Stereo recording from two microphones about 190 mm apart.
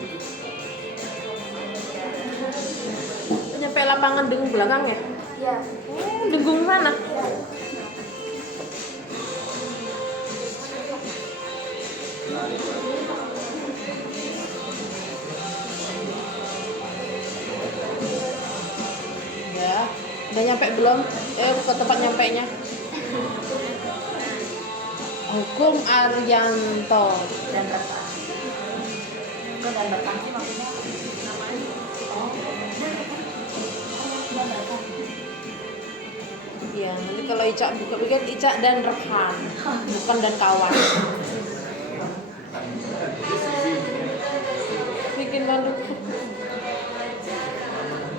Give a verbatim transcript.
Nyampe lapangan Dengung belakang ya? Iya. Oh, Dengung mana? Ya. Ya, udah nyampe belum? Eh, ke tempat nyampe nya. Hukum Arianto dan Rekan. Kok dan Rekan sih maksudnya? Oh, dan Rekan. Iya, nanti kalau Ica buka pikir Ica dan Rekan, bukan dan kawan. Bikin malu.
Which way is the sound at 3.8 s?
25° left (ahead or behind).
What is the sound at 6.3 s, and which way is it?
A woman's voice, 15° left (ahead or behind).